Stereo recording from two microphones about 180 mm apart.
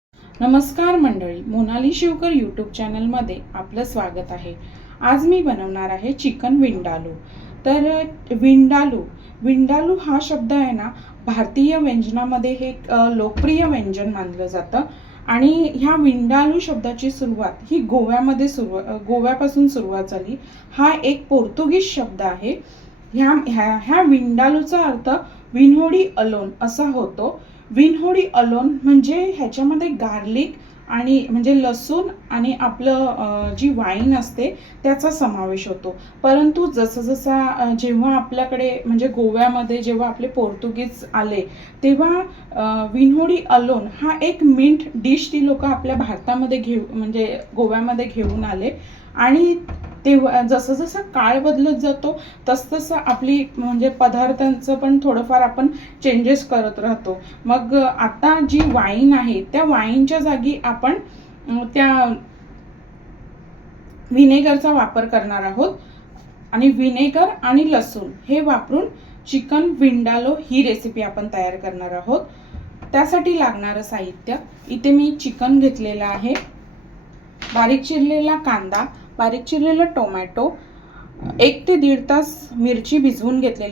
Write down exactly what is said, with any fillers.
नमस्कार मंडळी, मोनाली शिवकर यूट्यूब चॅनलमध्ये आपलं स्वागत आहे। आज मी बनवणार आहे चिकन विंडालू। तर विंडालू विंडालू हा शब्द आहे ना, भारतीय व्यंजनामध्ये हे लोकप्रिय व्यंजन मानलं जातं आणि ह्या विंडालू शब्दाची सुरुवात ही गोव्यामध्ये सुरु गोव्यापासून सुरुवात झाली। हा एक पोर्तुगीज शब्द आहे। ह्या ह्या ह्या विंडालूचा अर्थ विनहोडी अलोन असा होतो। विनहोडी अलोन म्हणजे ह्याच्यामध्ये गार्लिक आणि म्हणजे लसूण आणि आपलं जी वाईन असते त्याचा समावेश होतो। परंतु जसं जसा जेव्हा आपल्याकडे म्हणजे गोव्यामध्ये जेव्हा आपले पोर्तुगीज आले तेव्हा विनहोडी अलोन हा एक मिंट डिश ती लोक आपल्या भारतामध्ये घेऊ म्हणजे गोव्यामध्ये घेऊन आले आणि तेव्हा जसं जसं काळ बदलत जातो तसं तसं आपली म्हणजे पदार्थांचं पण थोडंफार आपण चेंजेस करत राहतो। मग आता जी वाईन आहे त्या वाईनच्या जागी आपण त्या व्हिनेगरचा वापर करणार आहोत आणि व्हिनेगर आणि लसूण हे वापरून चिकन विंडालो ही रेसिपी आपण तयार करणार आहोत। त्यासाठी लागणारं साहित्य इथे मी चिकन घेतलेलं आहे, बारीक चिरलेला कांदा, बारीक चिरलेला टोमॅटो, एक ते दीड तास मिरची भिजवून घेतलेली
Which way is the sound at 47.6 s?
35° right (ahead or behind).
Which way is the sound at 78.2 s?
25° right (ahead or behind).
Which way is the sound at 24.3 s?
40° right (ahead or behind).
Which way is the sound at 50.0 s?
40° right (ahead or behind).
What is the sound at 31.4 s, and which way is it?
A woman's voice, 40° right (ahead or behind).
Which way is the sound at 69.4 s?
40° right (ahead or behind).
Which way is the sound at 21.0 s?
40° right (ahead or behind).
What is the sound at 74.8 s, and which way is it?
A woman's voice, 40° right (ahead or behind).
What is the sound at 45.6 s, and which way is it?
A woman's voice, 35° right (ahead or behind).